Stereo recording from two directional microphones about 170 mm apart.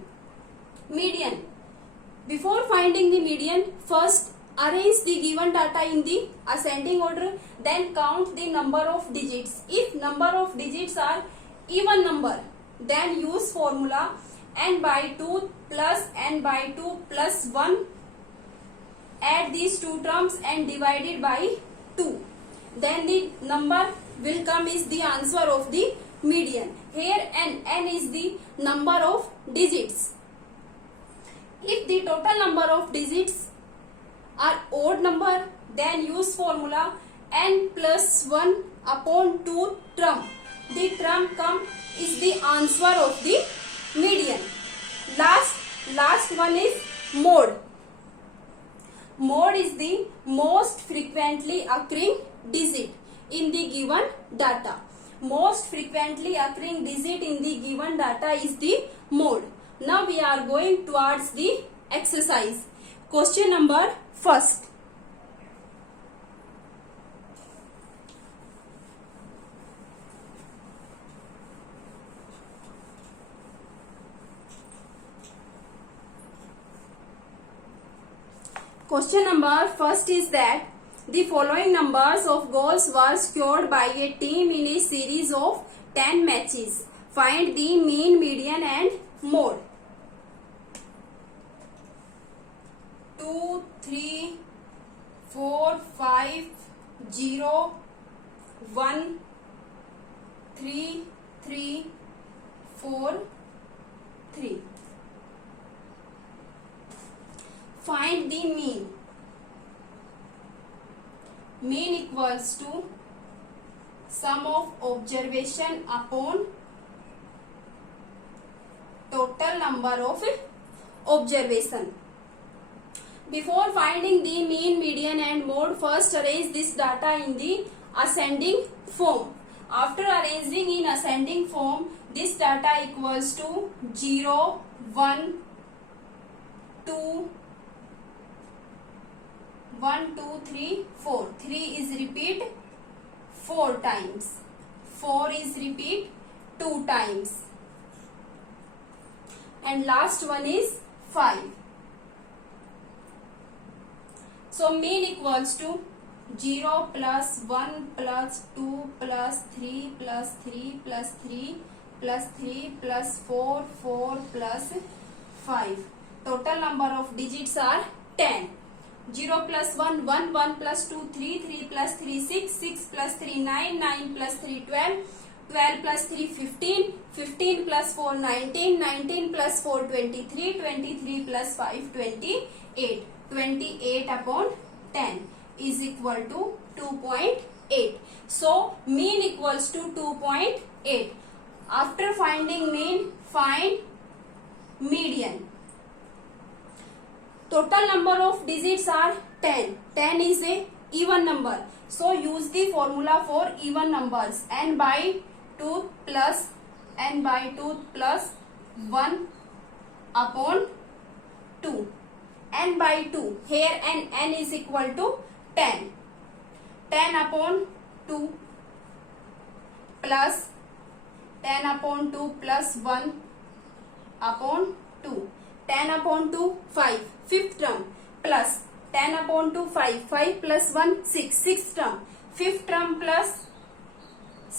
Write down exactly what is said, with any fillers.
Median. Before finding the median, first arrange the given data in the ascending order, then count the number of digits. If number of digits are even number, then use formula n by two plus n by two plus one. Add these two terms and divide it by two. Then the number will come is the answer of the median. Here n, n is the number of digits. If the total number of digits are odd number, then use formula n plus one upon two term. The term come is the answer of the median. Last, last one is mode. Mode is the most frequently occurring digit in the given data. Most frequently occurring digit in the given data is the mode. Now we are going towards the exercise. Question number first. Question number first is that the following numbers of goals were scored by a team in a series of ten matches. Find the mean, median and mode. two, three, four, five, zero, one, three, three, four, three. Find the mean. Mean equals to sum of observation upon total number of observation. Before finding the mean, median and mode, first arrange this data in the ascending form. After arranging in ascending form, this data equals to zero, one, two, one, two, three, four. three is repeat four times. four is repeat two times. And last one is five. So mean equals to zero plus one plus two plus three plus three plus three plus three plus four, four plus five. Total number of digits are ten. zero plus one, one, one plus two, three, three plus three, six, six plus three, nine, nine plus three, twelve, twelve plus three, fifteen, fifteen plus four, nineteen, nineteen plus four, twenty-three, twenty-three plus five, twenty-eight. twenty-eight upon ten is equal to two point eight. So mean equals to two point eight. After finding mean, find median. Total number of digits are ten. ten is a even number. So use the formula for even numbers. N by two plus n by two plus one upon two. N by two. Here n, n is equal to ten. ten upon two plus ten upon two plus one upon two. ten upon two, five. Fifth term plus ten upon two, five. five plus one, six. Sixth term. Fifth term plus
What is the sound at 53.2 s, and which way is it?
A woman's voice, 25° right (ahead or behind).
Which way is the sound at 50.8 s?
20° right (ahead or behind).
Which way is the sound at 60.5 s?
25° right (ahead or behind).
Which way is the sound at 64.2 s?
10° right (ahead or behind).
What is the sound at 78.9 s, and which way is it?
A woman's voice, 15° right (ahead or behind).